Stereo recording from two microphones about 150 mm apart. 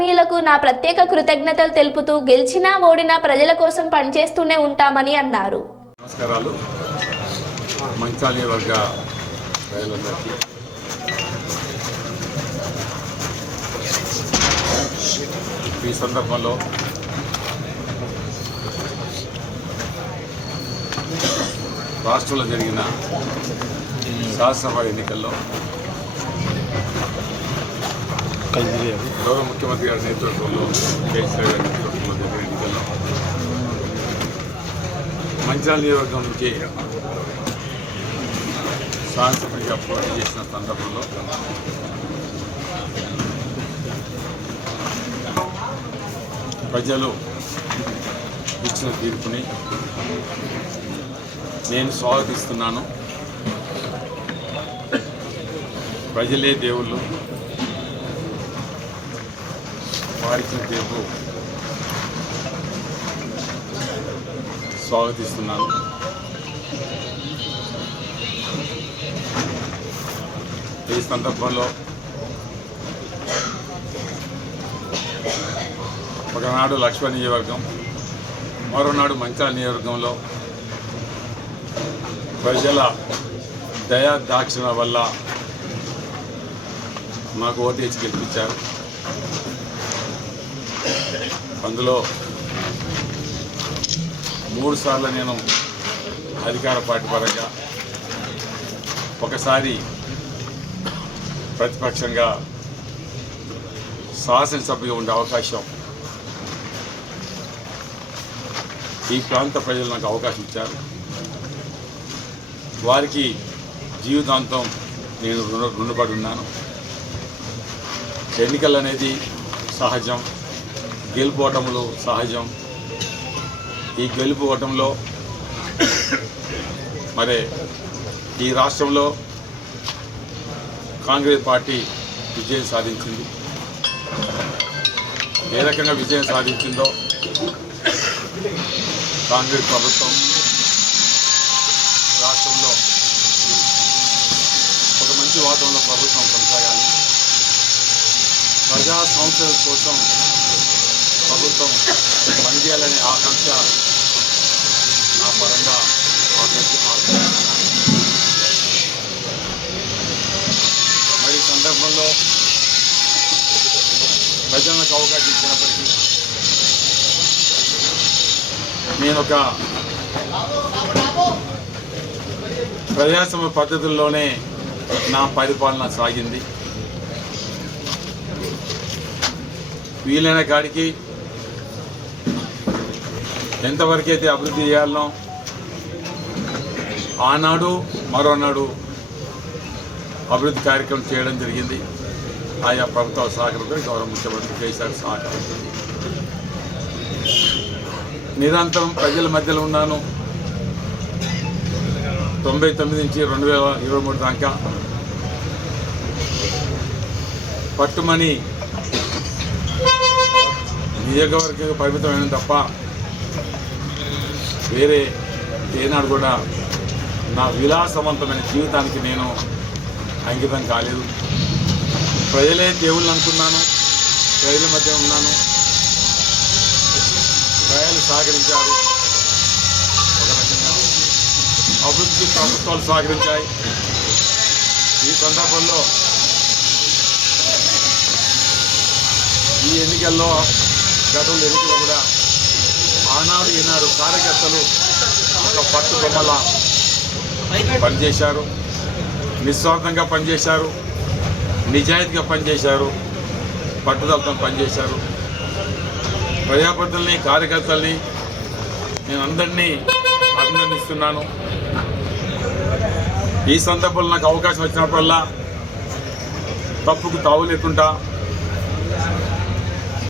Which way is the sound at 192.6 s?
20° right (ahead or behind).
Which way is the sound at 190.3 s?
20° right (ahead or behind).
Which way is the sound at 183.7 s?
20° right (ahead or behind).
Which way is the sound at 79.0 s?
10° right (ahead or behind).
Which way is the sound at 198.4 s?
20° right (ahead or behind).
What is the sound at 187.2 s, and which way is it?
A man's voice, 20° right (ahead or behind).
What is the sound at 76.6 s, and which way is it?
A man's voice, 15° right (ahead or behind).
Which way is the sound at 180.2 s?
15° right (ahead or behind).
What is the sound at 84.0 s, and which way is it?
A man's voice, 20° right (ahead or behind).